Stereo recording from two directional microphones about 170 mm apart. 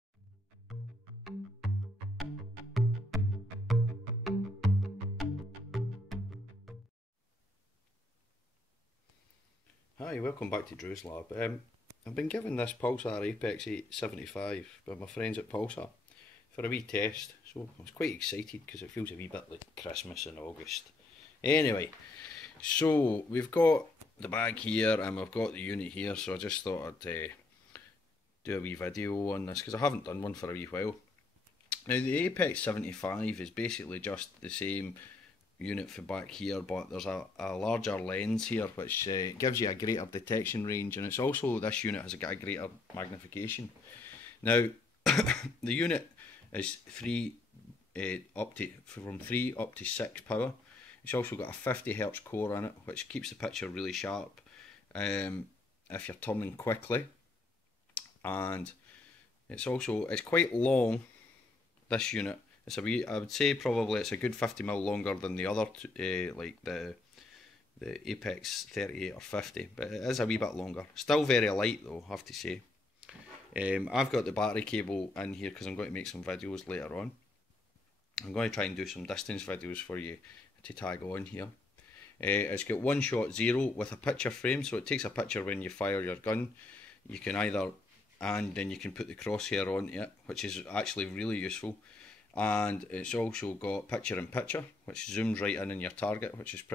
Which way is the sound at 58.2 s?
10° left (ahead or behind).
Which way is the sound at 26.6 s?
20° left (ahead or behind).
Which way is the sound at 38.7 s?
15° left (ahead or behind).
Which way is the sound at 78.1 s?
5° left (ahead or behind).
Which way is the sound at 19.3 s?
5° left (ahead or behind).